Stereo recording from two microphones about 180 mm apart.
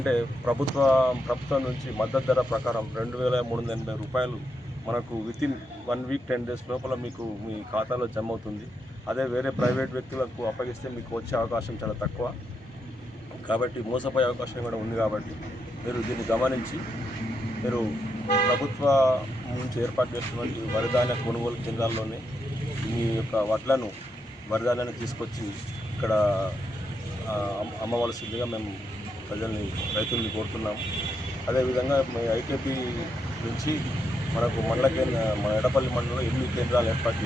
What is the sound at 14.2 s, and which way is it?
Speech, 25° left (ahead or behind).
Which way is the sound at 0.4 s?
Centre (ahead or behind).